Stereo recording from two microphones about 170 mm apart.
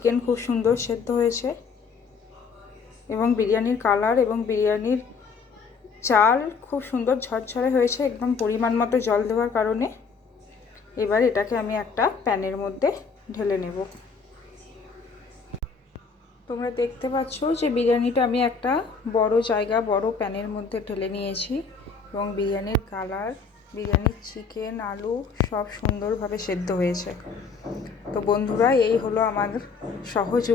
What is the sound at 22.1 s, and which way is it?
A woman's voice, 25° left (ahead or behind).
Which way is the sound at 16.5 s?
25° left (ahead or behind).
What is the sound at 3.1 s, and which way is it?
A woman's voice, 15° left (ahead or behind).